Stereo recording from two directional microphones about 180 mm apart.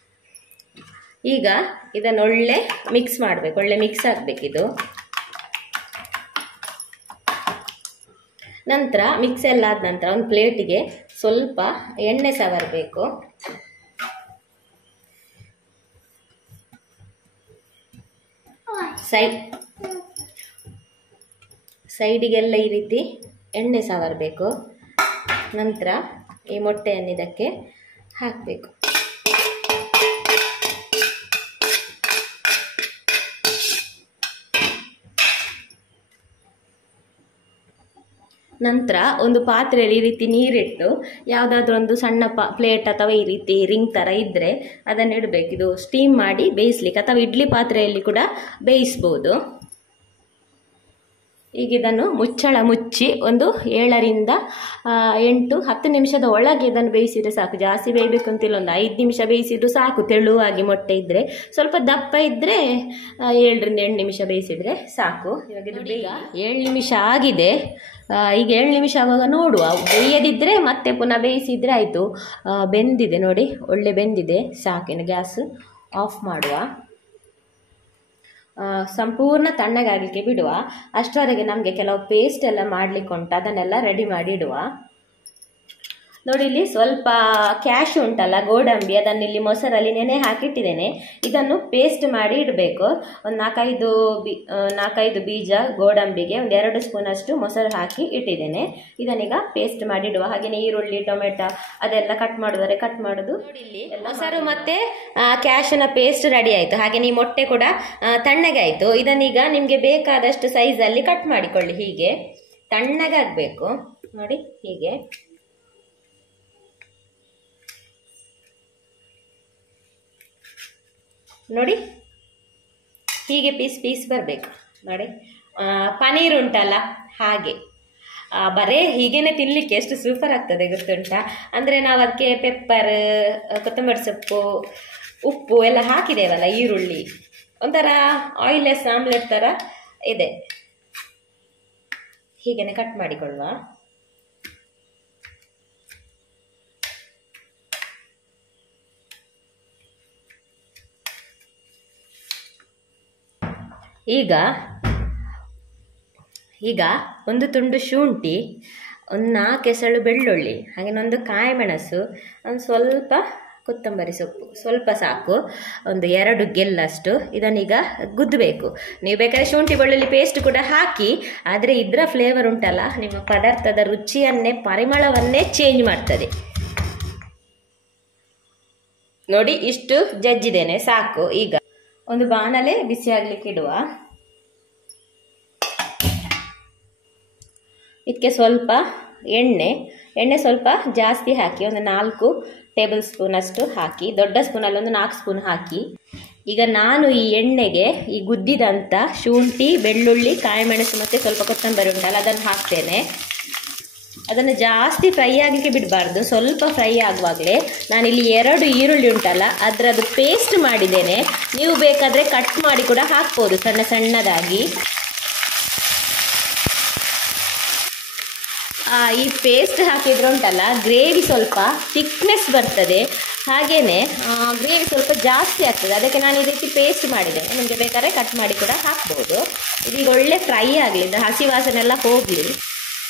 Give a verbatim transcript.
ಈಗ ಇದನ್ನು ಒಳ್ಳೆ ಮಿಕ್ಸ್ ಮಾಡಬೇಕು, ಒಳ್ಳೆ ಮಿಕ್ಸ್ ಆಗಬೇಕಿದು. ನಂತರ ಮಿಕ್ಸ್ ಎಲ್ಲ ಆದ ನಂತರ ಒಂದು ಪ್ಲೇಟಿಗೆ ಸ್ವಲ್ಪ ಎಣ್ಣೆ ಸವರಬೇಕು. ಸೈಡ್ ಸೈಡಿಗೆಲ್ಲ ಈ ರೀತಿ ಎಣ್ಣೆ ಸವರಬೇಕು. ನಂತರ ಈ ಮೊಟ್ಟೆಯನ್ನು ಇದಕ್ಕೆ ಹಾಕಬೇಕು. ನಂತರ ಒಂದು ಪಾತ್ರೆಯಲ್ಲಿ ಈ ರೀತಿ ನೀರಿಟ್ಟು ಯಾವುದಾದ್ರೂ ಒಂದು ಸಣ್ಣ ಪ ಪ್ಲೇಟ್ ಅಥವಾ ಈ ರೀತಿ ರಿಂಗ್ ಥರ ಇದ್ದರೆ ಅದನ್ನು ಇಡಬೇಕು. ಇದು ಸ್ಟೀಮ್ ಮಾಡಿ ಬೇಯಿಸ್ಲಿಕ್ಕೆ ಅಥವಾ ಇಡ್ಲಿ ಪಾತ್ರೆಯಲ್ಲಿ ಕೂಡ ಬೇಯಿಸ್ಬೋದು. ಈಗ ಇದನ್ನು ಮುಚ್ಚಳ ಮುಚ್ಚಿ ಒಂದು ಏಳರಿಂದ ಎಂಟು ಹತ್ತು ನಿಮಿಷದ ಒಳಗೆ ಇದನ್ನು ಬೇಯಿಸಿದರೆ ಸಾಕು. ಜಾಸ್ತಿ ಬೇಯಬೇಕು ಅಂತಿಲ್ಲ, ಒಂದು ಐದು ನಿಮಿಷ ಬೇಯಿಸಿದ್ರು ಸಾಕು. ತೆಳುವಾಗಿ ಮೊಟ್ಟೆ ಇದ್ದರೆ, ಸ್ವಲ್ಪ ದಪ್ಪ ಇದ್ದರೆ ಏಳರಿಂದ ಎಂಟು ನಿಮಿಷ ಬೇಯಿಸಿದರೆ ಸಾಕು. ಇವಾಗ ಈಗ ಏಳು ನಿಮಿಷ ಆಗಿದೆ. ಈಗ ಏಳು ನಿಮಿಷ ಆಗುವಾಗ ನೋಡುವ, ಬೇಯದಿದ್ದರೆ ಮತ್ತೆ ಪುನಃ ಬೇಯಿಸಿದರೆ ಆಯಿತು. ಬೆಂದಿದೆ ನೋಡಿ, ಒಳ್ಳೆ ಬೆಂದಿದೆ, ಸಾಕಿನ ಗ್ಯಾಸ್ ಆಫ್ ಮಾಡುವ. ಸಂಪೂರ್ಣ ತಣ್ಣಗಾಗಲಿಕ್ಕೆ ಬಿಡುವ. ಅಷ್ಟರವರೆಗೆ ನಮಗೆ ಕೆಲವು ಪೇಸ್ಟ್ ಎಲ್ಲ ಮಾಡಲಿಕ್ಕೆ ಉಂಟು, ಅದನ್ನೆಲ್ಲ ರೆಡಿ ಮಾಡಿ ಇಡುವ. ನೋಡಿ, ಇಲ್ಲಿ ಸ್ವಲ್ಪ ಕ್ಯಾಶ್ ಉಂಟಲ್ಲ, ಗೋಡಂಬಿ, ಅದನ್ನು ಇಲ್ಲಿ ಮೊಸರಲ್ಲಿ ನೆನೆ ಹಾಕಿಟ್ಟಿದ್ದೇನೆ. ಇದನ್ನು ಪೇಸ್ಟ್ ಮಾಡಿ ಇಡಬೇಕು. ಒಂದು ನಾಲ್ಕೈದು ಬಿ ನಾಲ್ಕೈದು ಬೀಜ ಗೋಡಂಬಿಗೆ ಒಂದು ಎರಡು ಸ್ಪೂನಷ್ಟು ಮೊಸರು ಹಾಕಿ ಇಟ್ಟಿದ್ದೇನೆ. ಇದನ್ನೀಗ ಪೇಸ್ಟ್ ಮಾಡಿ ಇಡುವ. ಹಾಗೆಯೇ ಈರುಳ್ಳಿ, ಟೊಮೆಟೊ ಅದೆಲ್ಲ ಕಟ್ ಮಾಡೋದಾದ್ರೆ ಕಟ್ ಮಾಡೋದು. ನೋಡಿ, ಇಲ್ಲಿ ಮೊಸರು ಮತ್ತು ಕ್ಯಾಶಿನ ಪೇಸ್ಟ್ ರೆಡಿ ಆಯಿತು. ಹಾಗೆಯೇ ಈ ಮೊಟ್ಟೆ ಕೂಡ ತಣ್ಣಗೆ ಆಯಿತು. ಇದನ್ನೀಗ ನಿಮಗೆ ಬೇಕಾದಷ್ಟು ಸೈಜಲ್ಲಿ ಕಟ್ ಮಾಡಿಕೊಳ್ಳಿ. ಹೀಗೆ ತಣ್ಣಗಾಗಬೇಕು ನೋಡಿ, ಹೀಗೆ. ನೋಡಿ, ಹೀಗೆ ಪೀಸ್ ಪೀಸ್ ಬರಬೇಕು ನೋಡಿ. ಪನೀರ್ ಉಂಟಲ್ಲ ಹಾಗೆ, ಬರೇ ಹೀಗೇನೆ ತಿನ್ನಲಿಕ್ಕೆ ಎಷ್ಟು ಸೂಪರ್ ಆಗ್ತದೆ ಗೊತ್ತುಂಟಾ. ಅಂದರೆ ನಾವು ಅದಕ್ಕೆ ಪೆಪ್ಪರ್, ಕೊತ್ತಂಬರಿ ಸೊಪ್ಪು, ಉಪ್ಪು ಎಲ್ಲ ಹಾಕಿದ್ದೇವಲ್ಲ, ಈರುಳ್ಳಿ, ಒಂಥರ ಆಯಿಲೆಸ್ ಆಮ್ಲೆಟ್ ಥರ ಇದೆ. ಹೀಗೇನೆ ಕಟ್ ಮಾಡಿಕೊಳ್ಳುವ. ಈಗ ಈಗ ಒಂದು ತುಂಡು ಶುಂಠಿ, ಒಂದು ನಾಲ್ಕು ಎಸಳು ಬೆಳ್ಳುಳ್ಳಿ, ಹಾಗೆ ಒಂದು ಕಾಯಿ ಮೆಣಸು, ಒಂದು ಸ್ವಲ್ಪ ಕೊತ್ತಂಬರಿ ಸೊಪ್ಪು, ಸ್ವಲ್ಪ ಸಾಕು, ಒಂದು ಎರಡು ಗೆಲ್ಲಷ್ಟು. ಇದನ್ನೀಗ ಗುದ್ದಬೇಕು. ನೀವು ಬೇಕಾದ್ರೆ ಶುಂಠಿ ಬೆಳ್ಳುಳ್ಳಿ ಪೇಸ್ಟ್ ಕೂಡ ಹಾಕಿ, ಆದರೆ ಇದರ ಫ್ಲೇವರ್ ಉಂಟಲ್ಲ, ನಿಮ್ಮ ಪದಾರ್ಥದ ರುಚಿಯನ್ನೇ, ಪರಿಮಳವನ್ನೇ ಚೇಂಜ್ ಮಾಡ್ತದೆ. ನೋಡಿ, ಇಷ್ಟು ಜಜ್ಜಿದ್ದೇನೆ, ಸಾಕು. ಈಗ ಒಂದು ಬಾಣಲೆ ಬಿಸಿ ಆಗ್ಲಿಕ್ಕೆ ಇಡುವ. ಇದಕ್ಕೆ ಸ್ವಲ್ಪ ಎಣ್ಣೆ ಎಣ್ಣೆ ಸ್ವಲ್ಪ ಜಾಸ್ತಿ ಹಾಕಿ, ಒಂದು ನಾಲ್ಕು ಟೇಬಲ್ ಸ್ಪೂನ್ ಅಷ್ಟು ಹಾಕಿ, ದೊಡ್ಡ ಸ್ಪೂನಲ್ಲಿ ಒಂದು ನಾಲ್ಕು ಸ್ಪೂನ್ ಹಾಕಿ. ಈಗ ನಾನು ಈ ಎಣ್ಣೆಗೆ ಈ ಗುದ್ದಿದಂಥ ಶುಂಠಿ, ಬೆಳ್ಳುಳ್ಳಿ, ಕಾಯಿ ಮೆಣಸು ಮತ್ತು ಸ್ವಲ್ಪ ಕೊತ್ತಂಬರಿ ಉಂಟಲ್ಲ ಅದನ್ನು ಹಾಕ್ತೇನೆ. ಅದನ್ನು ಜಾಸ್ತಿ ಫ್ರೈ ಆಗಲಿಕ್ಕೆ ಬಿಡಬಾರ್ದು, ಸ್ವಲ್ಪ ಫ್ರೈ ಆಗುವಾಗಲೇ ನಾನಿಲ್ಲಿ ಎರಡು ಈರುಳ್ಳಿ ಉಂಟಲ್ಲ ಅದರದ್ದು ಪೇಸ್ಟ್ ಮಾಡಿದ್ದೇನೆ. ನೀವು ಬೇಕಾದರೆ ಕಟ್ ಮಾಡಿ ಕೂಡ ಹಾಕ್ಬೋದು ಸಣ್ಣ ಸಣ್ಣದಾಗಿ. ಈ ಪೇಸ್ಟ್ ಹಾಕಿದ್ರೆ ಉಂಟಲ್ಲ ಗ್ರೇವಿ ಸ್ವಲ್ಪ ಥಿಕ್ನೆಸ್ ಬರ್ತದೆ, ಹಾಗೆಯೇ ಗ್ರೇವಿ ಸ್ವಲ್ಪ ಜಾಸ್ತಿ ಆಗ್ತದೆ. ಅದಕ್ಕೆ ನಾನು ಈ ರೀತಿ ಪೇಸ್ಟ್ ಮಾಡಿದ್ದೇನೆ. ನಿಮಗೆ ಬೇಕಾದ್ರೆ ಕಟ್ ಮಾಡಿ ಕೂಡ ಹಾಕ್ಬೋದು. ಇದೀಗ ಒಳ್ಳೆ ಫ್ರೈ ಆಗಲಿ, ಹಸಿ ವಾಸನೆ ಎಲ್ಲ ಹೋಗಲಿ.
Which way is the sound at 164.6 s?
50° right (ahead or behind).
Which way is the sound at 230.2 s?
40° left (ahead or behind).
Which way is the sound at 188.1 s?
30° left (ahead or behind).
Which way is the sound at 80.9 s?
20° left (ahead or behind).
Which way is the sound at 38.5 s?
40° left (ahead or behind).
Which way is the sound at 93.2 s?
10° left (ahead or behind).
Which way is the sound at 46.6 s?
45° left (ahead or behind).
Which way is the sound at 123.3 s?
45° right (ahead or behind).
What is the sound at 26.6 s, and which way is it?
A woman's voice, 35° right (ahead or behind).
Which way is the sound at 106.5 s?
45° right (ahead or behind).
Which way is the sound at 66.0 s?
30° left (ahead or behind).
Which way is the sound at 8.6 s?
35° right (ahead or behind).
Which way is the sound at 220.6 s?
35° left (ahead or behind).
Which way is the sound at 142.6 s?
50° right (ahead or behind).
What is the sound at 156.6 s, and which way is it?
A woman's voice, 40° right (ahead or behind).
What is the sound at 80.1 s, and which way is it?
A woman's voice, 35° left (ahead or behind).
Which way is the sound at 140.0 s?
50° right (ahead or behind).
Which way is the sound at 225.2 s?
25° left (ahead or behind).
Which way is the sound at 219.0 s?
45° left (ahead or behind).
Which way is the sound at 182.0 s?
35° left (ahead or behind).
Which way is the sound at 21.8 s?
40° right (ahead or behind).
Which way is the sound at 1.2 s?
45° right (ahead or behind).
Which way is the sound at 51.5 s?
25° left (ahead or behind).